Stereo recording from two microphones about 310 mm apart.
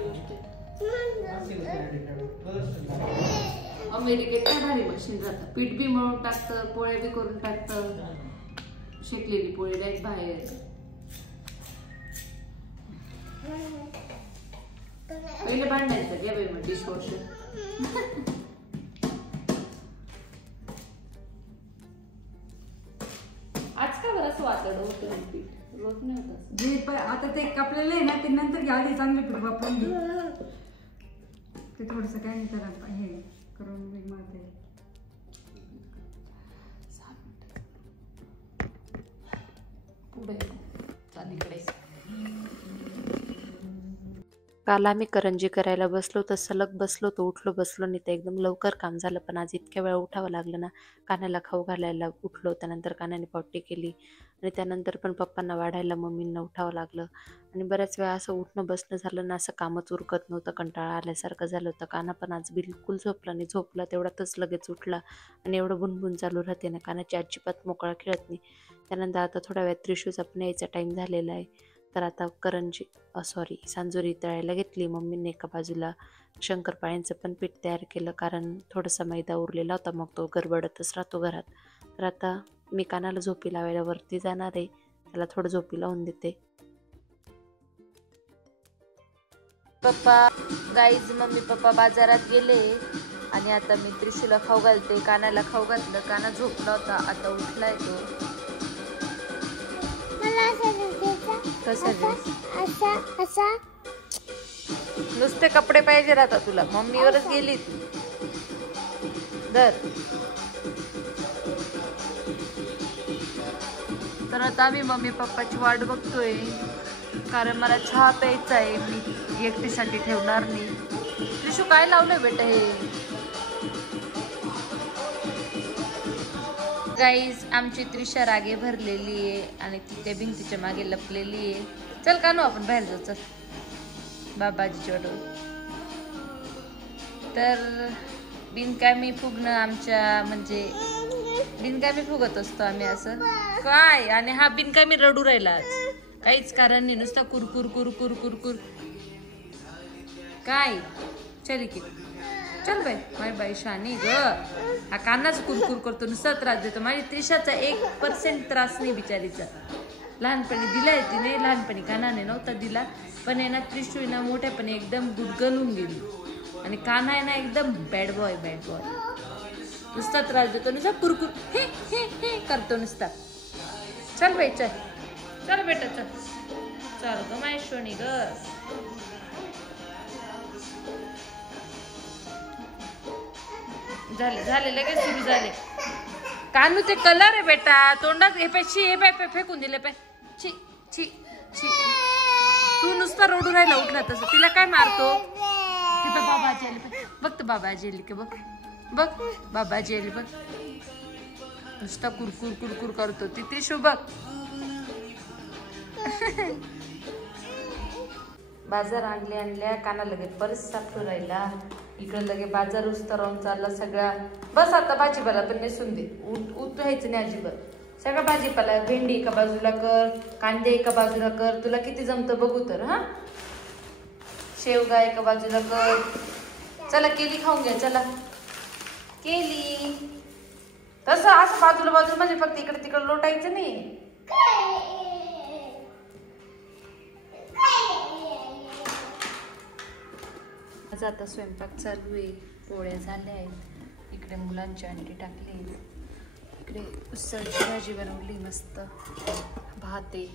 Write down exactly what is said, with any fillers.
अमेरिकेत भारी मशीन जातं, पीठ बी मळून टाकतं, पोळ्या बी करून टाकतं, शेकलेली पोळी डायरेक्ट बाहेर. पहिले भांडायचं घ्या बाई मग डिशवॉशर. आज का बरं असं वाटलं होतं पीठ रोज नाही होत जे पण आता ते कापलेलं आहे ना ते नंतर घ्या, आधी चांगले पीठ वापरून घे. ते थोडंसं काय नाही करा हे करून मी मारते. पुढे चालीकडे काल आम्ही करंजी करायला बसलो तर सलग बसलो तो उठलो बसलो नाही तर एकदम लवकर काम झालं. पण आज इतक्या वेळा उठावं लागलं ना, कानाला खाऊ घालायला उठलो, त्यानंतर कानाने पॉटी केली आणि त्यानंतर पण पप्पांना वाढायला मम्मींना उठावं लागलं. आणि बऱ्याच वेळा असं उठणं बसणं झालं ना, असं कामच उरकत नव्हतं, कंटाळा आल्यासारखं झालं होतं. काना पण आज बिलकुल झोपला नाही, झोपला तेवढ्यातच लगेच उठला आणि एवढं बुनबुन चालू राहते ना, कानाची अजिबात मोकळा खेळत नाही. त्यानंतर आता थोड्या वेळात त्रिशूचा पण यायचा टाईम झालेला आहे. तर आता करंजी सॉरी सांजोरी तळायला घेतली मम्मीने. एका बाजूला शंकरपाळ्यांचं पण पीठ तयार केलं, कारण थोडासा मैदा उरलेला होता, मग तो गडबडतच राहतो घरात. तर आता मी कानाला झोपी लावायला वरती जाणार आहे, त्याला थोडं झोपी लावून देते. पप्पा गाईज मम्मी पप्पा बाजारात गेले आणि आता मी त्रिशूला खाऊ घालते. कानाला खाऊ घातलं, काना झोपला होता, आता उठलाय तो. नुसते कपडे पाहिजे राहता तुला, मम्मीवरच गेली तू. धर. तर आता आम्ही मम्मी पप्पाची वाट बघतोय, कारण मला चहा प्यायचा आहे, मी एकटीसाठी ठेवणार नाही. त्रिशू काय लावलंय बेटा हे? गाईज आमची त्रिशा रागे भरलेली आहे आणि ती त्या भिंतीच्या मागे लपलेली आहे. चल कानू आपण बाहेर जाऊ, चल बाबाजी वाटो. तर बिनकामी फुगणं आमच्या म्हणजे बिनकामी फुगत असतो आम्ही असं काय. आणि हा बिनकामी रडू राहिला, काहीच कारण नाही, नुसता कुरकुर कुरकुर कुरकुर काय. चल की चल बाई, माय बाई शानी ग. हा कानाच कुरकुर करतो, नुसता त्रास देतो. माझी त्रिशाचा एक पर्सेंट त्रास नाही बिचारीचा. लहानपणी दिलाय तिने, लहानपणी कानाने नव्हता दिला, पण आहे ना त्रिशू आहे ना मोठ्यापणे एकदम गुदगलून गेली. आणि काना आहे ना एकदम बॅड बॉय बॅड बॉय, नुसता त्रास देतो, नुसता कुरकुर हे हे हे करतो नुसता. चल बाई चल चल बेटा चल चल ग माय शोनी ग. झाले झाले लगेच सुरू झाले. कानू ते कलर आहे बेटा तोंडात. हे पाय शी, हे पाय फेकून दिले पाय. छी छी छी. तू नुसता रडू राहिला उठला तसं. तिला काय मारतो? तिथं बाबा आजी आली पाय. बघ तर बाबा आजी आली की बघ बघ बाबा आजी आली बघ. नुसता कुरकुर कुरकुर करतो. ती त्रिशू बघ. बाजार आणले आणल्या काना लगे परत सापडू राहिला. इकडे लगे बाजार उस्तर राहून चालला सगळा. बस आता भाजीपाला पण नेसून दे. उठ उठ व्हायचं नाही अजिबात. सगळा भाजीपाला भेंडी एका बाजूला कर, कांदे एका बाजूला कर, तुला किती जमतं बघू तर. हा शेवगा एका बाजूला कर. चला केली खाऊन घ्या. चला केली. तसं असं बाजूला बाजूला म्हणजे फक्त इकडे तिकडे लोटायचं नाही. आता स्वयंपाक चालू आहे. पोळ्या झाल्या आहेत. इकडे मुलांची अंडी टाकली. इकडे उसळची भाजी बनवली मस्त. भात आहे.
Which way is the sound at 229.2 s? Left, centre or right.
Centre.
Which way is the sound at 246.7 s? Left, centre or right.
Centre.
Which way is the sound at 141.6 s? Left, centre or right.
Centre.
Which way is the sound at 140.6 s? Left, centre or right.
Centre.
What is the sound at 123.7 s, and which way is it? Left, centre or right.
Music, centre.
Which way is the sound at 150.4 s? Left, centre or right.
Centre.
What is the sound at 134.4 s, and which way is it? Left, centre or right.
A woman's voice, centre.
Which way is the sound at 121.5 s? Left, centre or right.
Centre.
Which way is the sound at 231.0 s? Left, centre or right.
Centre.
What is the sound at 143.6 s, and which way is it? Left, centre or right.
A woman's voice, centre.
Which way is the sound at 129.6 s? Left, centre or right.
Centre.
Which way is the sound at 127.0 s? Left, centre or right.
Centre.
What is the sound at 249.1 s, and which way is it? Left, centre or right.
Speech, centre.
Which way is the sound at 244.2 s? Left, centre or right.
Centre.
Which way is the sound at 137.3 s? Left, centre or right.
Centre.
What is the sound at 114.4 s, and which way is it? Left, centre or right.
A woman's voice, centre.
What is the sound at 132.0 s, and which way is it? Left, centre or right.
A woman's voice, centre.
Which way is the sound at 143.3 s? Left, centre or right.
Left.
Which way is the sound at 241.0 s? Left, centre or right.
Centre.